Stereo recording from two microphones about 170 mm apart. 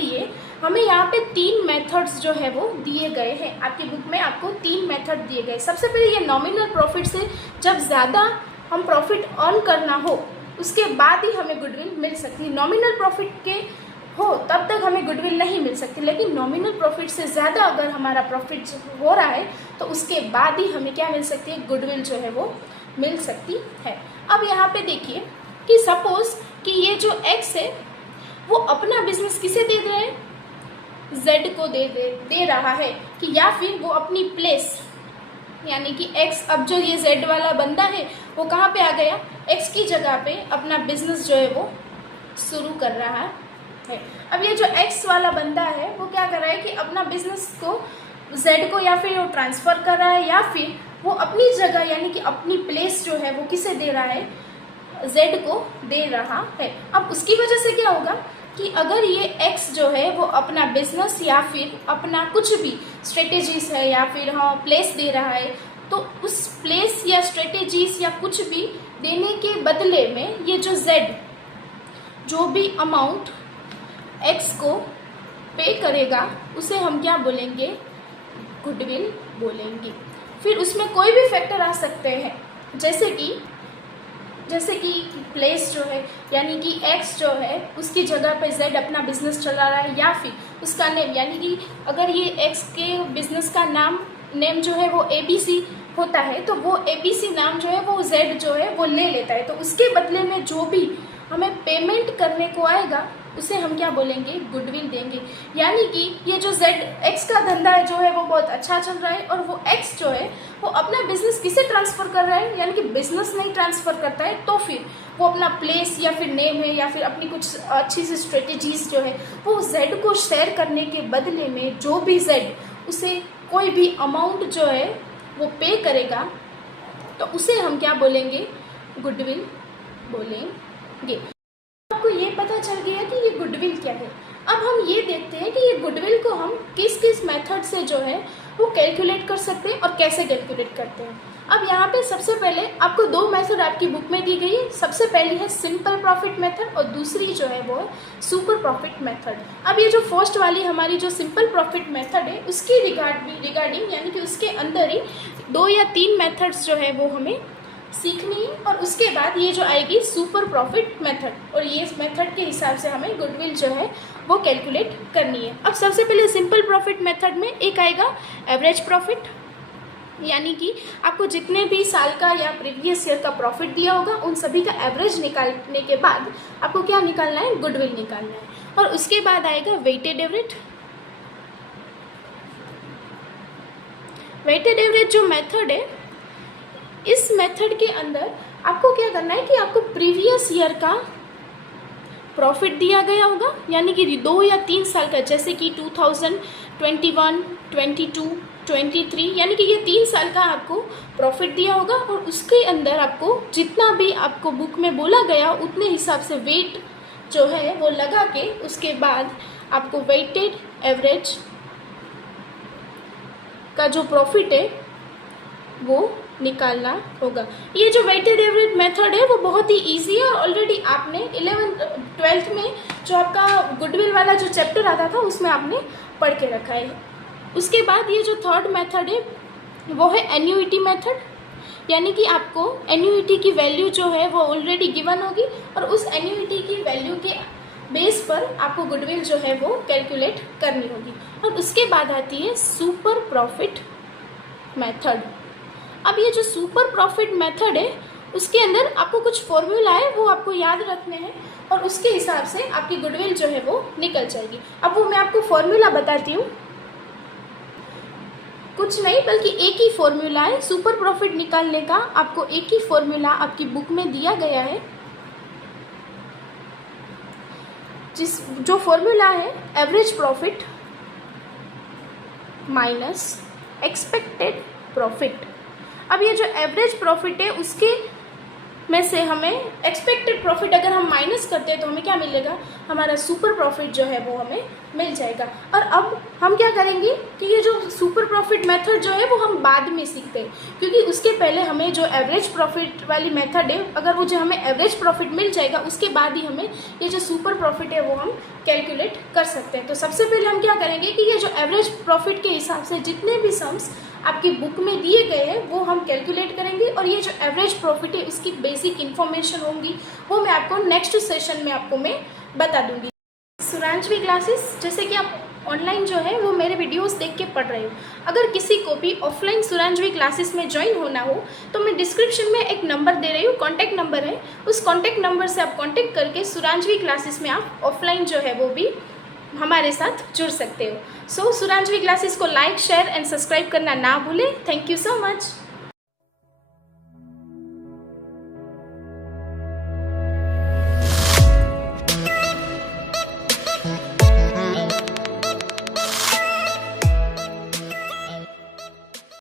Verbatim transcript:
हमें यहाँ पे तीन मेथड्स जो है वो दिए गए हैं। आपकी बुक में आपको तीन मेथड दिए गए। सबसे पहले ये नॉमिनल प्रॉफिट से जब ज़्यादा हम प्रॉफिट अर्न करना हो उसके बाद ही हमें गुडविल मिल सकती है। नॉमिनल प्रॉफिट के हो तब तक हमें गुडविल नहीं मिल सकती, लेकिन नॉमिनल प्रॉफिट से ज़्यादा अगर हमारा प्रॉफिट हो रहा है तो उसके बाद ही हमें क्या मिल सकती है, गुडविल जो है वो मिल सकती है। अब यहाँ पे देखिए कि सपोज कि ये जो एक्स है वो अपना बिजनेस किसे दे रहे हैं, जेड को दे दे दे रहा है, कि या फिर वो अपनी प्लेस यानी कि एक्स, अब जो ये जेड वाला बंदा है वो कहाँ पे आ गया, एक्स की जगह पे अपना बिजनेस जो है वो शुरू कर रहा है। अब ये जो एक्स वाला बंदा है वो क्या कर रहा है कि अपना बिजनेस को जेड को या फिर वो ट्रांसफ़र कर रहा है, या फिर वो अपनी जगह यानी कि अपनी प्लेस जो है वो किसे दे रहा है, जेड को दे रहा है। अब उसकी वजह से क्या होगा कि अगर ये एक्स जो है वो अपना बिजनेस या फिर अपना कुछ भी स्ट्रेटेजीज है या फिर हाँ प्लेस दे रहा है, तो उस प्लेस या स्ट्रेटेजीज या कुछ भी देने के बदले में ये जो जेड जो भी अमाउंट एक्स को पे करेगा उसे हम क्या बोलेंगे, गुडविल बोलेंगे। फिर उसमें कोई भी फैक्टर आ सकते हैं, जैसे कि जैसे कि प्लेस जो है यानी कि एक्स जो है उसकी जगह पे जेड अपना बिजनेस चला रहा है, या फिर उसका नेम यानी कि अगर ये एक्स के बिजनेस का नाम नेम जो है वो ए बी सी होता है तो वो ए बी सी नाम जो है वो जेड जो है वो ले लेता है, तो उसके बदले में जो भी हमें पेमेंट करने को आएगा उसे हम क्या बोलेंगे, गुडविल देंगे। यानी कि ये जो जेड एक्स का धंधा है जो है वो बहुत अच्छा चल रहा है और वो एक्स जो है वो अपना बिजनेस किसे ट्रांसफ़र कर रहा है, यानी कि बिजनेस नहीं ट्रांसफ़र करता है तो फिर वो अपना प्लेस या फिर नेम है या फिर अपनी कुछ अच्छी सी स्ट्रेटेजीज जो है वो जेड को शेयर करने के बदले में जो भी जेड उसे कोई भी अमाउंट जो है वो पे करेगा तो उसे हम क्या बोलेंगे, गुडविल बोलेंगे। आपको ये पता चल गया कि ये गुडविल क्या है। अब हम ये देखते हैं कि ये गुडविल को हम किस किस मेथड से जो है वो कैलकुलेट कर सकते हैं और कैसे कैलकुलेट करते हैं। अब यहाँ पे सबसे पहले आपको दो मेथड आपकी बुक में दी गई है। सबसे पहली है सिंपल प्रॉफिट मेथड और दूसरी जो है वो है सुपर प्रॉफिट मेथड। अब ये जो फर्स्ट वाली हमारी जो सिंपल प्रॉफिट मेथड है उसकी रिगार्ड रिगार्डिंग यानी कि उसके अंदर ही दो या तीन मेथड्स जो है वो हमें सीखनी है और उसके बाद ये जो आएगी सुपर प्रॉफिट मेथड और ये मेथड के हिसाब से हमें गुडविल जो है वो कैलकुलेट करनी है। अब सबसे पहले सिंपल प्रॉफिट मेथड में एक आएगा एवरेज प्रॉफिट, यानी कि आपको जितने भी साल का या प्रीवियस ईयर का प्रॉफिट दिया होगा उन सभी का एवरेज निकालने के बाद आपको क्या निकालना है, गुडविल निकालना है। और उसके बाद आएगा वेटेड एवरेज, वेटेड एवरेज जो मेथड है, इस मेथड के अंदर आपको क्या करना है कि आपको प्रीवियस ईयर का प्रॉफिट दिया गया होगा, यानी कि दो या तीन साल का, जैसे कि two thousand twenty one, twenty two, twenty three, यानी कि ये तीन साल का आपको प्रॉफिट दिया होगा और उसके अंदर आपको जितना भी आपको बुक में बोला गया उतने हिसाब से वेट जो है वो लगा के उसके बाद आपको वेटेड एवरेज का जो प्रॉफिट है वो निकालना होगा। ये जो वेटेड एवरेज मेथड है वो बहुत ही इजी है और ऑलरेडी आपने इलेवेंथ ट्वेल्थ में जो आपका गुडविल वाला जो चैप्टर आता था उसमें आपने पढ़ के रखा है। उसके बाद ये जो थर्ड मेथड है वो है एन्युइटी मेथड, यानी कि आपको एन्युइटी की वैल्यू जो है वो ऑलरेडी गिवन होगी और उस एन्युइटी की वैल्यू के बेस पर आपको गुडविल जो है वो कैलकुलेट करनी होगी। और उसके बाद आती है सुपर प्रॉफिट मेथड। अब ये जो सुपर प्रॉफिट मेथड है उसके अंदर आपको कुछ फॉर्मूला है वो आपको याद रखने हैं और उसके हिसाब से आपकी गुडविल जो है वो निकल जाएगी। अब वो मैं आपको फॉर्मूला बताती हूँ, कुछ नहीं बल्कि एक ही फॉर्मूला है सुपर प्रॉफिट निकालने का। आपको एक ही फॉर्मूला आपकी बुक में दिया गया है, जिस जो फॉर्मूला है average profit minus expected profit. अब ये जो एवरेज प्रॉफिट है उसके में से हमें एक्सपेक्टेड प्रॉफिट अगर हम माइनस करते हैं तो हमें क्या मिलेगा, हमारा सुपर प्रॉफिट जो है वो हमें मिल जाएगा। और अब हम क्या करेंगे कि ये जो सुपर प्रॉफिट मेथड जो है वो हम बाद में सीखते हैं, क्योंकि उसके पहले हमें जो एवरेज प्रॉफिट वाली मेथड है, अगर वो जो हमें एवरेज प्रॉफिट मिल जाएगा उसके बाद ही हमें ये जो सुपर प्रॉफिट है वो हम कैलकुलेट कर सकते हैं। तो सबसे पहले हम क्या करेंगे कि ये जो एवरेज प्रॉफिट के हिसाब से जितने भी सम्स आपकी बुक में दिए गए हैं वो हम कैलकुलेट करेंगे और ये जो एवरेज प्रॉफिट है इसकी बेसिक इन्फॉर्मेशन होंगी वो मैं आपको नेक्स्ट सेशन में आपको मैं बता दूंगी। सुरांजवी क्लासेस, जैसे कि आप ऑनलाइन जो है वो मेरे वीडियोस देख के पढ़ रहे हो, अगर किसी को भी ऑफलाइन सुरांजवी क्लासेस में ज्वाइन होना हो तो मैं डिस्क्रिप्शन में एक नंबर दे रही हूँ, कॉन्टैक्ट नंबर है, उस कॉन्टैक्ट नंबर से आप कॉन्टैक्ट करके सुरांजवी क्लासेस में आप ऑफलाइन जो है वो भी हमारे साथ जुड़ सकते हो। सो सुरांजवी क्लासेस को लाइक, शेयर एंड सब्सक्राइब करना ना भूलें। Thank you so much.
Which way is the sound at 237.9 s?
25° left (ahead or behind).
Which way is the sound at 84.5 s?
15° left (ahead or behind).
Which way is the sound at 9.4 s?
20° left (ahead or behind).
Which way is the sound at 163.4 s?
20° left (ahead or behind).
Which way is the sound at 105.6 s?
25° left (ahead or behind).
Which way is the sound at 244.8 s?
30° left (ahead or behind).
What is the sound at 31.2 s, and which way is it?
A woman's voice, 30° left (ahead or behind).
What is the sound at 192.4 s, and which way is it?
A woman's voice, 35° left (ahead or behind).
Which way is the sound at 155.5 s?
50° left (ahead or behind).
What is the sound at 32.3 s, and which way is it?
A woman's voice, 20° left (ahead or behind).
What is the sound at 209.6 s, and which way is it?
A woman's voice, 30° left (ahead or behind).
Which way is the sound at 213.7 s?
25° left (ahead or behind).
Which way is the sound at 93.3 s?
30° left (ahead or behind).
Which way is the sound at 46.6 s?
15° left (ahead or behind).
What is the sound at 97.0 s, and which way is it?
A woman's voice, 30° left (ahead or behind).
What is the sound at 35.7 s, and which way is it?
A woman's voice, 30° left (ahead or behind).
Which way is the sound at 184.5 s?
50° left (ahead or behind).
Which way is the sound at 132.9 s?
20° left (ahead or behind).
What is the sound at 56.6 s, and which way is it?
A woman's voice, 25° left (ahead or behind).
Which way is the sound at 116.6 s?
20° left (ahead or behind).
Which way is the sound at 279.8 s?
20° left (ahead or behind).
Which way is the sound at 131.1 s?
20° left (ahead or behind).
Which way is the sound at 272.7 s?
20° left (ahead or behind).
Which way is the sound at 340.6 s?
Centre (ahead or behind).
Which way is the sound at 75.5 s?
25° left (ahead or behind).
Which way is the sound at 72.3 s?
25° left (ahead or behind).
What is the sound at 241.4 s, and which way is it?
A woman's voice, 30° left (ahead or behind).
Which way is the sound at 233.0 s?
30° left (ahead or behind).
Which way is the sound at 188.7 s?
15° left (ahead or behind).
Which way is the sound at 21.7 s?
25° left (ahead or behind).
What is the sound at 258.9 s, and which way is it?
A woman's voice, 20° left (ahead or behind).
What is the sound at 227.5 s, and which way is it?
A woman's voice, 35° left (ahead or behind).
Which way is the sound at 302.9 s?
20° left (ahead or behind).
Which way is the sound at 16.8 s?
25° left (ahead or behind).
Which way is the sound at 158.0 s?
20° left (ahead or behind).